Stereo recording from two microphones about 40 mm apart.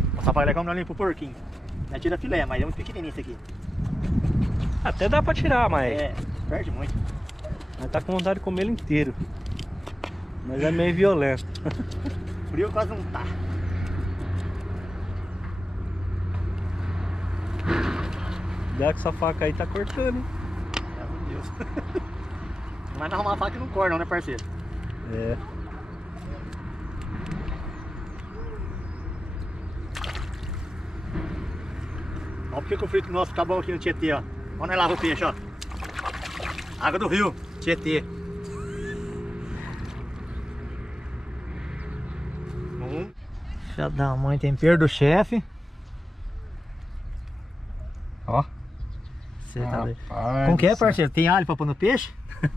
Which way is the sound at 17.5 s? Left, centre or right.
Centre.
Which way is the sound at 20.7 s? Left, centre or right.
Centre.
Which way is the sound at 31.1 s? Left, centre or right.
Centre.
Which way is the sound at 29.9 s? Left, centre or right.
Centre.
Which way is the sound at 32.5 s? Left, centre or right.
Centre.